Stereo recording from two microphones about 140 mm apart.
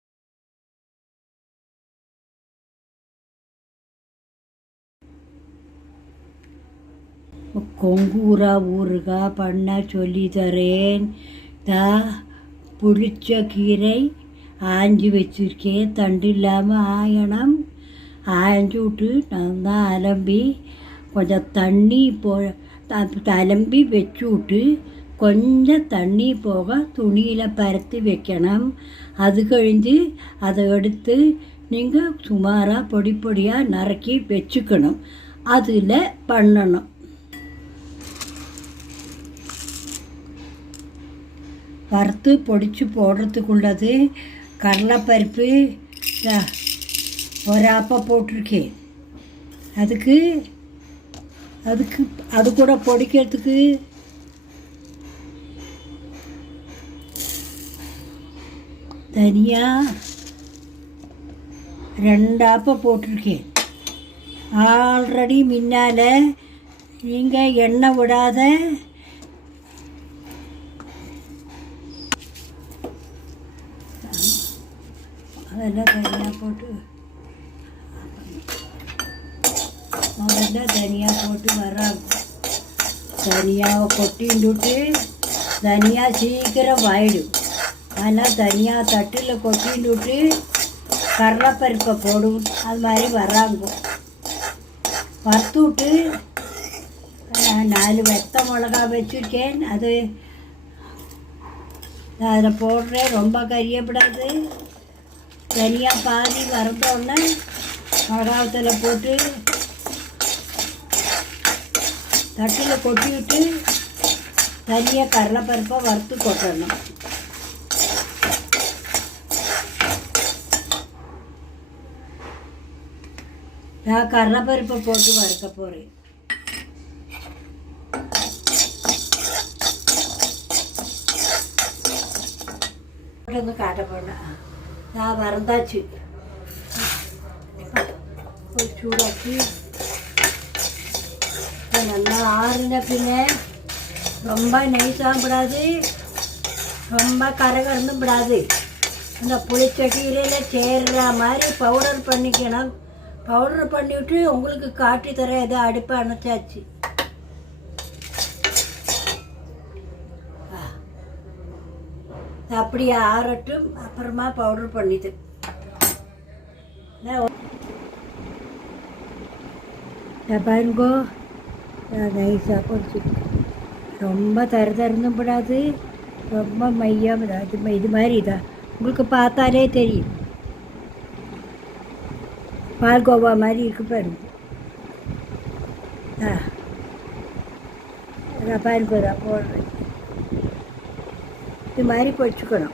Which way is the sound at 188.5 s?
10° left (ahead or behind).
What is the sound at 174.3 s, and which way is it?
Speech, 5° left (ahead or behind).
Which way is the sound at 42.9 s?
60° right (ahead or behind).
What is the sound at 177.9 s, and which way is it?
Speech, 5° left (ahead or behind).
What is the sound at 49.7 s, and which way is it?
A woman's voice, 65° right (ahead or behind).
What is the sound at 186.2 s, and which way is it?
Speech, 15° left (ahead or behind).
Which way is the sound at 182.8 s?
10° left (ahead or behind).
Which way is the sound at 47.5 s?
70° right (ahead or behind).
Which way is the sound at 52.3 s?
55° right (ahead or behind).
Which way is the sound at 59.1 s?
55° right (ahead or behind).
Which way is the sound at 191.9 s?
20° left (ahead or behind).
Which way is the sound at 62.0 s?
65° right (ahead or behind).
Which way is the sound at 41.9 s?
60° right (ahead or behind).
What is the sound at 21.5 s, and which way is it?
A woman's voice, 35° right (ahead or behind).